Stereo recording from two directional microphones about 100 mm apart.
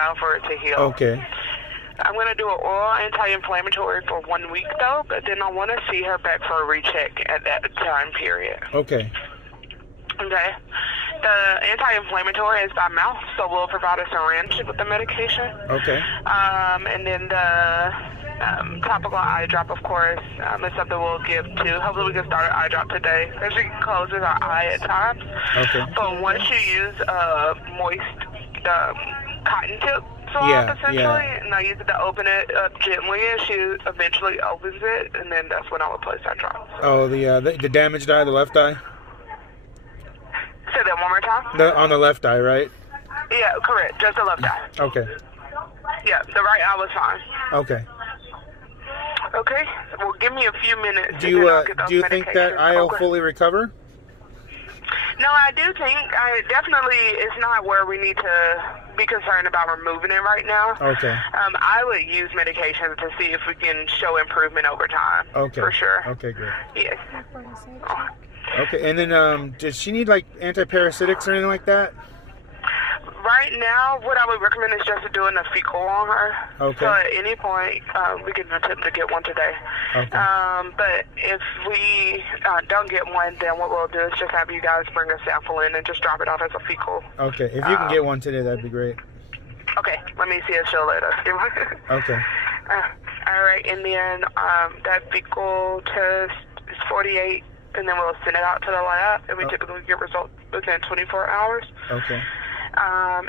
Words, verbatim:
for it to heal. Okay. I'm going to do an oral anti-inflammatory for one week, though, but then I want to see her back for a recheck at that time period. Okay. Okay. The anti-inflammatory is by mouth, so we'll provide a syringe with the medication. Okay. Um, and then the um, topical eye drop, of course, um, is something we'll give too. Hopefully we can start an eye drop today, because she closes her eye at times. Okay. But once you use a moist um, cotton tip swab, yeah, essentially, yeah. and I use it to open it up gently, and she eventually opens it, and then that's when I would place that drop. So. Oh, the, uh, the the damaged eye, the left eye? Say that one more time? The, on the left eye, right? Yeah, correct. Just the left eye. Okay. Yeah, the right eye was fine. Okay. Okay. Well, give me a few minutes. Do you uh, do you think that eye will okay. fully recover? No, I do think I definitely it's not where we need to be concerned about removing it right now. Okay. Um, I would use medications to see if we can show improvement over time. Okay. For sure. Okay, great. Yes. Oh. Okay, and then um, does she need like antiparasitics or anything like that? Right now, what I would recommend is just doing a fecal on her. Okay. So at any point, um, we can attempt to get one today. Okay. Um, but if we uh, don't get one, then what we'll do is just have you guys bring a sample in and just drop it off as a fecal. Okay, if you um, can get one today, that'd be great. Okay, let me see if she'll let us do it. Okay. Uh, all right, and then um, that fecal test is forty-eight. And then we'll send it out to the lab, and we oh. typically get results within twenty-four hours. Okay. Um,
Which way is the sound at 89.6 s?
40° left (ahead or behind).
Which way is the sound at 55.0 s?
40° left (ahead or behind).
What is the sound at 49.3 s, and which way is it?
Speech, 40° left (ahead or behind).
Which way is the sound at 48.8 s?
30° left (ahead or behind).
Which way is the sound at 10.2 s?
15° left (ahead or behind).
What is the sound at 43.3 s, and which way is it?
Speech, 30° left (ahead or behind).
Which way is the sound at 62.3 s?
35° left (ahead or behind).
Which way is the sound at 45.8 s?
35° left (ahead or behind).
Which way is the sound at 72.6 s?
25° left (ahead or behind).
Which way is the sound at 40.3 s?
25° left (ahead or behind).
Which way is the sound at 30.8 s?
20° left (ahead or behind).